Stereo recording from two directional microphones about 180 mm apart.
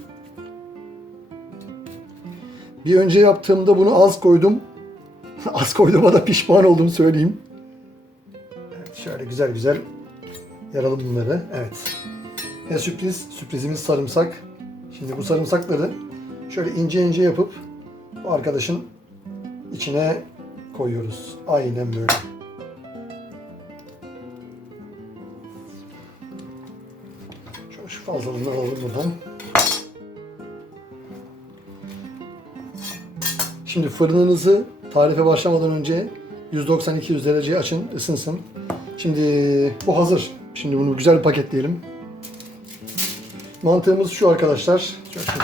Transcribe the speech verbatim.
Bir önce yaptığımda bunu az koydum. Az koyduğuma da pişman oldum söyleyeyim. Evet, şöyle güzel güzel yaralım bunları. Evet. Ne sürpriz? Sürprizimiz sarımsak. Şimdi bu sarımsakları şöyle ince ince yapıp bu arkadaşın içine koyuyoruz. Aynen böyle. Şöyle şu fazlalığını alalım buradan. Şimdi fırınınızı tarife başlamadan önce yüz doksan iki yüz dereceye açın, ısınsın. Şimdi bu hazır. Şimdi bunu güzel bir paketleyelim. Mantığımız şu arkadaşlar.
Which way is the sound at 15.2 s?
15° right (ahead or behind).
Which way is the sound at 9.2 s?
15° right (ahead or behind).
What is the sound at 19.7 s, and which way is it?
Speech, 20° right (ahead or behind).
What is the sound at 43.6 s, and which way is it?
Speech, 20° right (ahead or behind).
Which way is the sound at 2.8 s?
25° right (ahead or behind).